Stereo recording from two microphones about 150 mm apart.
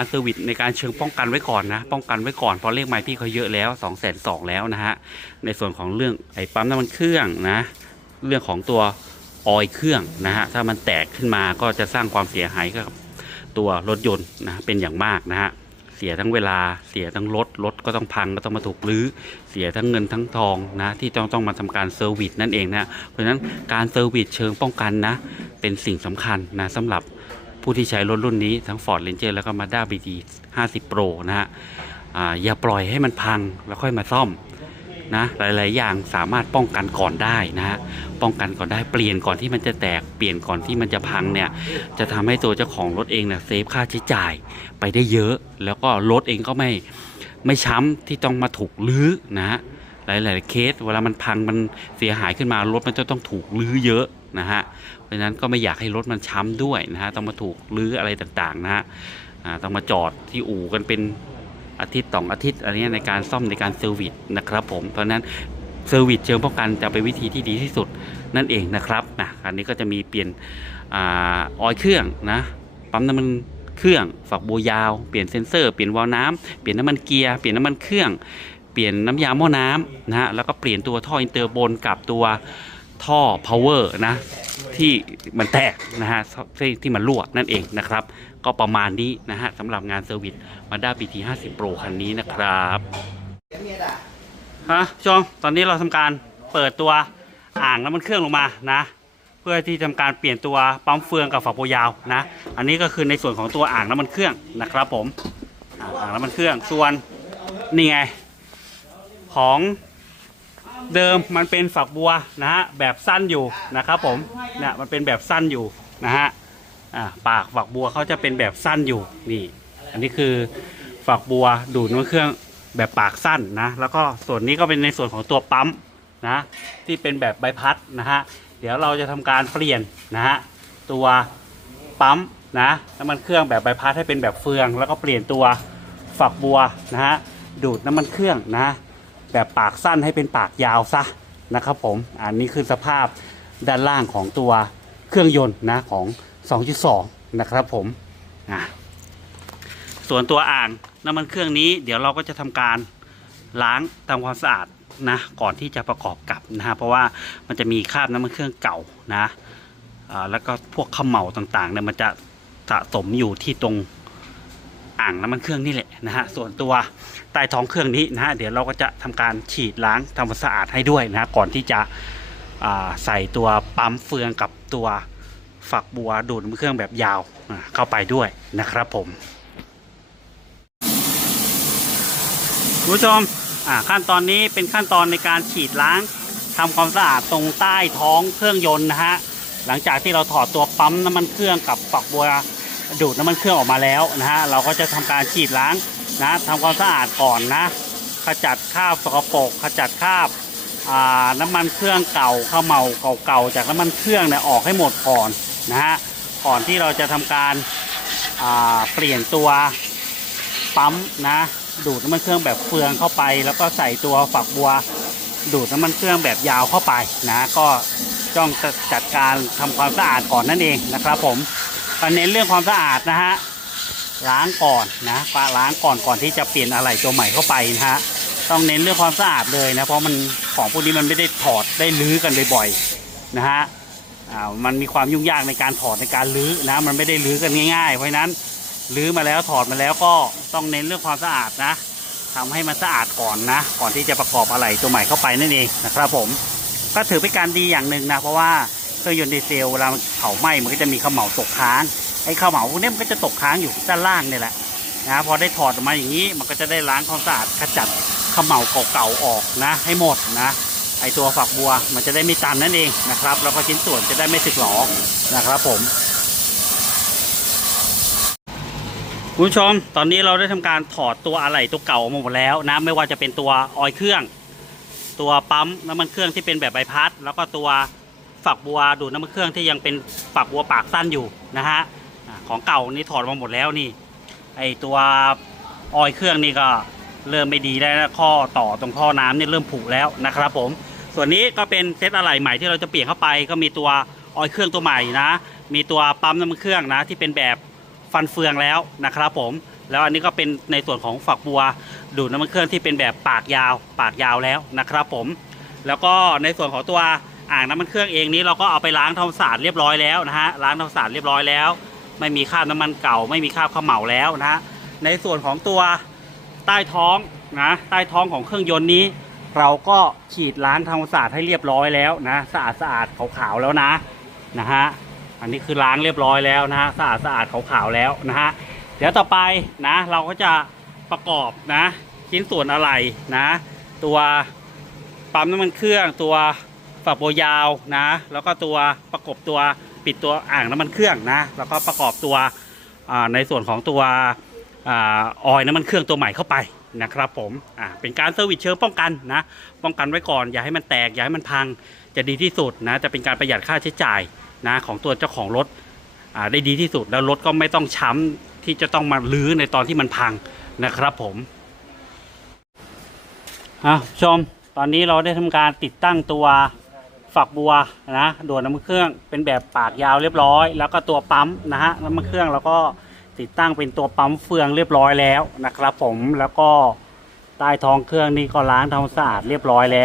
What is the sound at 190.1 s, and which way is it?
Speech, 25° left (ahead or behind).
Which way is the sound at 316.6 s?
5° right (ahead or behind).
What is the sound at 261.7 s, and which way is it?
Speech, 10° left (ahead or behind).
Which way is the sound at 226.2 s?
15° left (ahead or behind).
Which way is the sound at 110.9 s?
10° left (ahead or behind).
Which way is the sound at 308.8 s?
Centre (ahead or behind).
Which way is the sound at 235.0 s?
20° left (ahead or behind).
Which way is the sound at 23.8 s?
10° right (ahead or behind).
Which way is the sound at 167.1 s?
20° right (ahead or behind).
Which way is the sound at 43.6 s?
10° right (ahead or behind).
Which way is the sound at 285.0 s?
5° left (ahead or behind).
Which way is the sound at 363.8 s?
Centre (ahead or behind).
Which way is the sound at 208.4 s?
30° left (ahead or behind).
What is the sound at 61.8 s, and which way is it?
Speech, 20° right (ahead or behind).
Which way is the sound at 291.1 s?
15° right (ahead or behind).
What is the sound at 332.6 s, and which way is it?
Speech, 10° right (ahead or behind).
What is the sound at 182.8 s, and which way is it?
Speech, 10° right (ahead or behind).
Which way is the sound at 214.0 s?
30° left (ahead or behind).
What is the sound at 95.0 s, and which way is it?
A man's voice, centre (ahead or behind).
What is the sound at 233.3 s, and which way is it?
Rub, 15° left (ahead or behind).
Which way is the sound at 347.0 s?
Centre (ahead or behind).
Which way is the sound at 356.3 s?
10° right (ahead or behind).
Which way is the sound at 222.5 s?
20° left (ahead or behind).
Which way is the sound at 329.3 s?
15° left (ahead or behind).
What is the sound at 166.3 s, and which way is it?
Speech, 5° right (ahead or behind).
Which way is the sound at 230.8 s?
15° left (ahead or behind).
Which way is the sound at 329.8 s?
Centre (ahead or behind).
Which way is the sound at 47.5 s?
10° right (ahead or behind).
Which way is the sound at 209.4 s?
15° left (ahead or behind).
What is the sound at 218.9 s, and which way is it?
Speech, 5° left (ahead or behind).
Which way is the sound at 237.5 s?
10° left (ahead or behind).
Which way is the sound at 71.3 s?
5° right (ahead or behind).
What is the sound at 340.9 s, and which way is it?
Speech, 20° right (ahead or behind).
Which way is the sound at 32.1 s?
10° right (ahead or behind).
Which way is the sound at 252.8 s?
10° right (ahead or behind).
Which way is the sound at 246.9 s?
15° right (ahead or behind).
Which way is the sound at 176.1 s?
20° right (ahead or behind).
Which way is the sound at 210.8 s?
30° left (ahead or behind).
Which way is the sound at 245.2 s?
25° right (ahead or behind).